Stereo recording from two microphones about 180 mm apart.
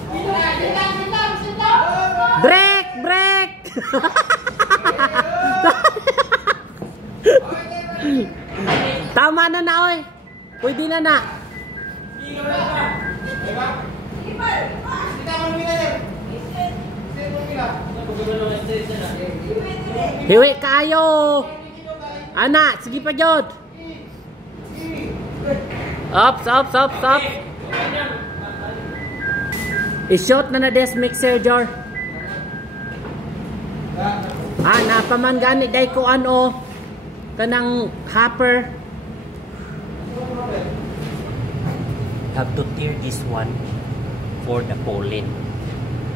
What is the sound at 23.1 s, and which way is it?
A woman's voice, 20° right (ahead or behind).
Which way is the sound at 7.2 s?
10° right (ahead or behind).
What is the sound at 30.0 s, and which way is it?
Speech, 15° right (ahead or behind).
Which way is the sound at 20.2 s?
20° right (ahead or behind).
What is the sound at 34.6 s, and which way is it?
A woman's voice, 15° right (ahead or behind).